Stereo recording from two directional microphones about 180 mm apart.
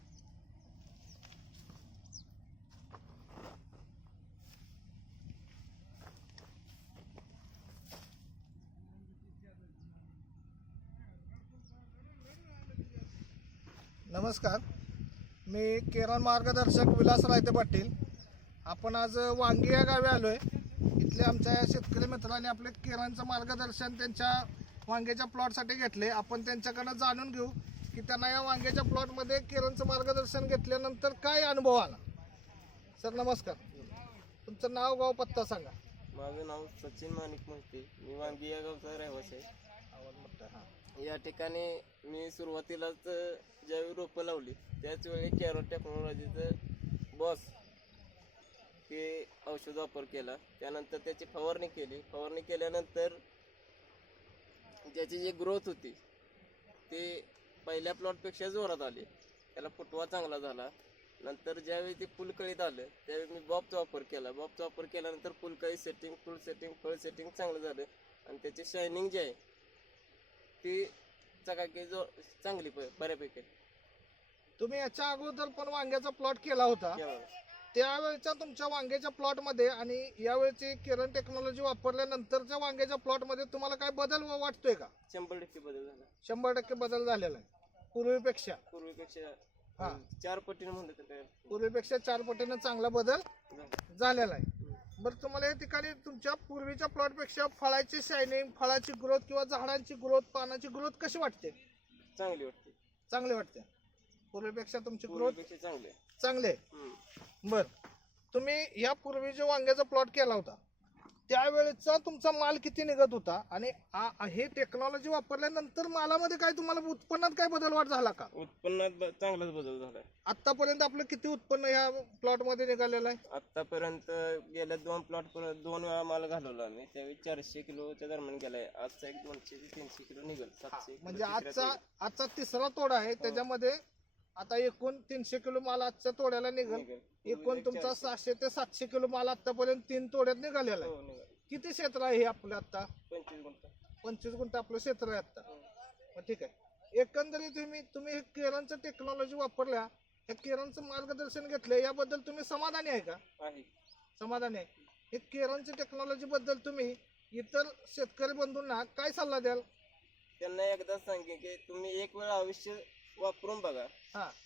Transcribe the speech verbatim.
नमस्कार, मी किरण मार्गदर्शक विलास रायते पाटील. आपण आज वांगी या गावी आलो आहे. इथले आमच्या शेतकरी मित्रांनी आपले किरणचं मार्गदर्शन त्यांच्या वांग्याच्या प्लॉटसाठी घेतले. आपण त्यांच्याकडनं जाणून घेऊ की त्यांना या वांग्याच्या प्लॉटमध्ये किरणचं मार्गदर्शन घेतल्यानंतर काय अनुभव आला. सर नमस्कार, तुमचं नाव गाव पत्ता सांगा. माझं नाव सचिन माणिक मोहिते, मी वांगी या गावचा रहिवासी आहे. या ठिकाणी मी सुरुवातीलाच ज्यावेळी रोपं लावली त्याचवेळी कॅरो टेक्नॉलॉजीचं बॉस हे औषध वापर केला. त्यानंतर त्याची फवारणी केली. फवारणी केल्यानंतर ज्याची जी ग्रोथ होती ते पहिल्या प्लॉटपेक्षा जोरात आली. त्याला फुटवा चांगला झाला. नंतर ज्यावेळी ते फुलकळीत आलं त्यावेळी मी बॉबचा वापर केला. बॉबचा वापर केल्यानंतर फुलकळी सेटिंग, फुल सेटिंग, फळ सेटिंग चांगलं झालं आणि त्याची शायनिंग जी आहे ती चकाकी जो चांगली बऱ्यापैकी. तुम्ही याच्या अगोदर पण वांग्याचा प्लॉट केला होता, त्यावेळेच्या तुमच्या वांग्याच्या प्लॉट मध्ये आणि यावेळची किरण टेक्नॉलॉजी वापरल्यानंतरच्या वांग्याच्या प्लॉट मध्ये तुम्हाला काय बदल वाटतोय का? शंभर टक्के बदल झाला. शंभर टक्के बदल झालेला आहे पूर्वीपेक्षा. पूर्वीपेक्षा हा चार पटीने म्हणलं तर काय, पूर्वीपेक्षा चार पटीने चांगला बदल झालेला आहे. बरं, तुम्हाला या ठिकाणी तुमच्या पूर्वीच्या प्लॉट पेक्षा फळाची शायनिंग, फळाची ग्रोथ किंवा झाडांची ग्रोथ, पानाची ग्रोथ कशी वाटते? चांगली वाटते. चांगली वाटते. पूर्वीपेक्षा तुमची ग्रोथ चांगली चांगली आहे. बर, तुम्ही या पूर्वी जो वांग्याचा प्लॉट केला होता त्यावेळेचा तुमचा माल किती निघत होता आणि हे टेक्नॉलॉजी वापरल्यानंतर मालामध्ये काय तुम्हाला उत्पन्नात काय बदल वाट झाला का? उत्पन्नात चांगलाच बदल झाला. आतापर्यंत आपलं किती उत्पन्न या प्लॉट मध्ये निघालेलं आहे? आतापर्यंत गेल्या दोन प्लॉट दोन वेळा माल घालवला आम्ही, त्यावेळी चारशे किलोच्या दरम्यान गेलाय. आजचा एक दोनशे ते तीनशे किलो निघेल. सातशे म्हणजे आजचा आजचा तिसरा तोडा आहे. त्याच्यामध्ये आता एकूण तीनशे किलो माल आजच्या तोड्याला निघेल. एकूण तुमचा सहाशे ते सातशे किलो माल आतापर्यंत तीन तोड्यात निघालेला आहे. किती क्षेत्र आहे हे आपलं आता? पंचवीस गुंठ. पंचवीस गुंठ आपलं क्षेत्र आहे आता. ठीक आहे. एकंदरीत तुम्ही तुम्ही हे किरणचं टेक्नॉलॉजी वापरल्या, हे किरणचं मार्गदर्शन घेतलं, याबद्दल तुम्ही समाधानी आहे का? आहे, समाधानी आहे. हे किरणच्या टेक्नॉलॉजी बद्दल तुम्ही इतर शेतकरी बंधूंना काय सल्ला द्याल? त्यांना एकदा सांगेन की तुम्ही एक वेळ अवश्य वापरून बघा. हा,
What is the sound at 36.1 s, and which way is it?
Speech, 20° left (ahead or behind).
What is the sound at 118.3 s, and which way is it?
A man's voice, 50° left (ahead or behind).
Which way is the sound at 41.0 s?
15° left (ahead or behind).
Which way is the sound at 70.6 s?
15° left (ahead or behind).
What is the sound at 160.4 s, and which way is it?
Speech, 15° left (ahead or behind).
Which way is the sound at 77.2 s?
40° right (ahead or behind).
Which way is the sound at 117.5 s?
10° left (ahead or behind).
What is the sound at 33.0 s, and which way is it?
Speech, 5° right (ahead or behind).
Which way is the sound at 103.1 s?
10° right (ahead or behind).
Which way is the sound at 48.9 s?
15° left (ahead or behind).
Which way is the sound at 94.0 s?
10° right (ahead or behind).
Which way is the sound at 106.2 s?
15° right (ahead or behind).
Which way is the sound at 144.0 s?
10° right (ahead or behind).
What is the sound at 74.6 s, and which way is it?
Speech, 10° right (ahead or behind).